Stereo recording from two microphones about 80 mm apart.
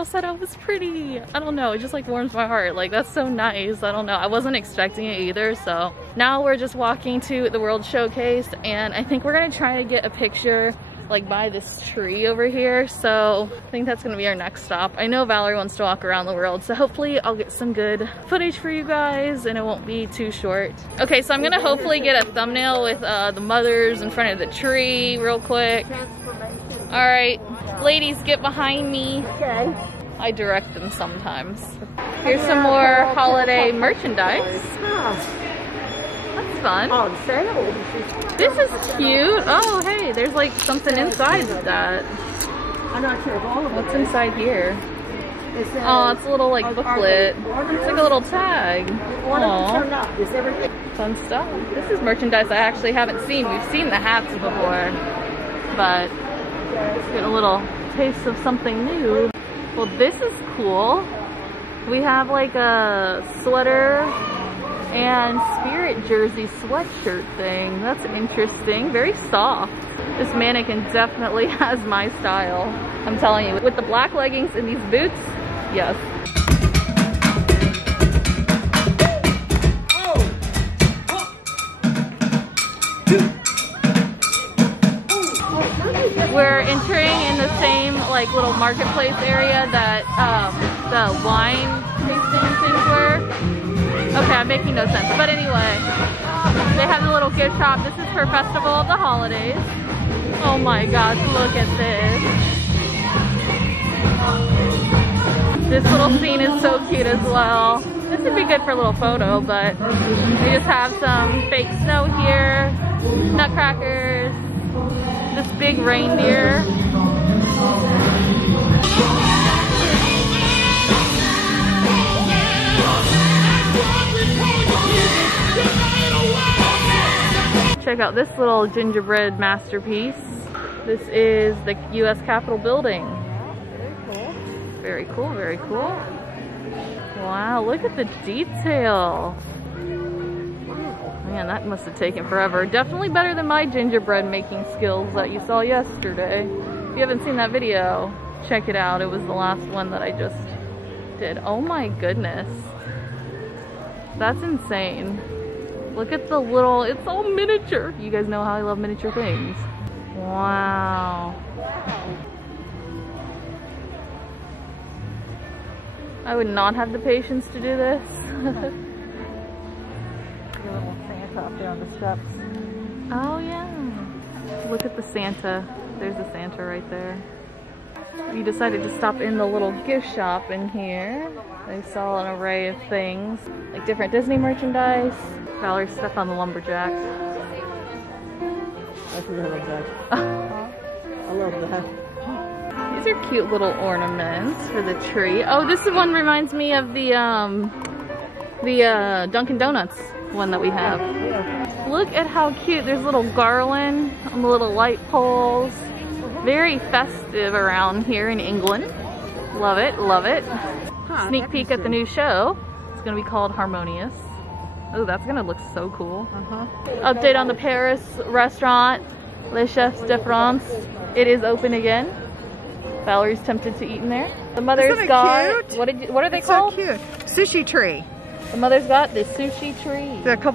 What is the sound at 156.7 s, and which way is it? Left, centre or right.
A woman's voice, centre.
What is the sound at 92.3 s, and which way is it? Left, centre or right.
Music, right.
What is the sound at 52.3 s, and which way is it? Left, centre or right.
Speech, centre.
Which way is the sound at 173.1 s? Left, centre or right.
Right.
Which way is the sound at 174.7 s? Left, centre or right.
Right.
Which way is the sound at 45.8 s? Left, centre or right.
Right.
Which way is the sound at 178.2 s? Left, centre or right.
Right.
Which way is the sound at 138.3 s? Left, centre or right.
Centre.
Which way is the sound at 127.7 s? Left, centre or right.
Right.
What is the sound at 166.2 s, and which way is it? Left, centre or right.
A woman's voice, right.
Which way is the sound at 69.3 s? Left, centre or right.
Right.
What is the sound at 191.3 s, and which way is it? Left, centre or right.
Speech, right.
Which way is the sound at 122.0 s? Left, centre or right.
Centre.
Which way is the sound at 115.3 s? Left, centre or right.
Right.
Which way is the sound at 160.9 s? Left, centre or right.
Centre.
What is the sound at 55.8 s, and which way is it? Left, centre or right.
Speech, right.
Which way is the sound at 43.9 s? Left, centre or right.
Right.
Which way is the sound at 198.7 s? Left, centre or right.
Right.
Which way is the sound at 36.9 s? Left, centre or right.
Left.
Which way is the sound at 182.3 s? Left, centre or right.
Centre.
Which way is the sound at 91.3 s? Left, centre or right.
Right.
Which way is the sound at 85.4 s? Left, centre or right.
Left.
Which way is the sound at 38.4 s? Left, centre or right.
Right.